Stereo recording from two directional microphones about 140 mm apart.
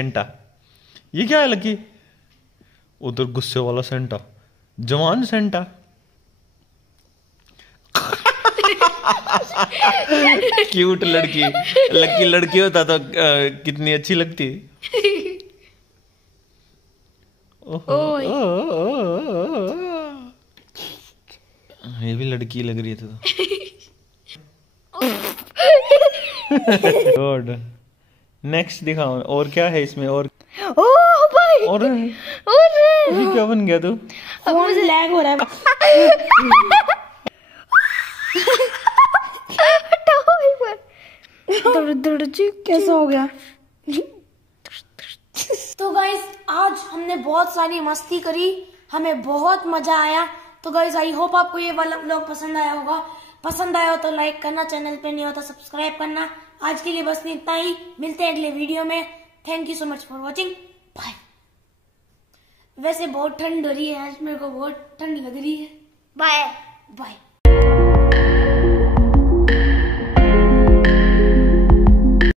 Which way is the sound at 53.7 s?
45° right (ahead or behind).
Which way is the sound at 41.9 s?
5° right (ahead or behind).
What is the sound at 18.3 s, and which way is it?
Carnatic music, 15° left (ahead or behind).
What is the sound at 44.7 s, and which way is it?
Whispering, 5° right (ahead or behind).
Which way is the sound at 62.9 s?
45° right (ahead or behind).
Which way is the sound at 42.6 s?
50° right (ahead or behind).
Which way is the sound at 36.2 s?
15° right (ahead or behind).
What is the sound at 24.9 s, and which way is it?
Fart, centre (ahead or behind).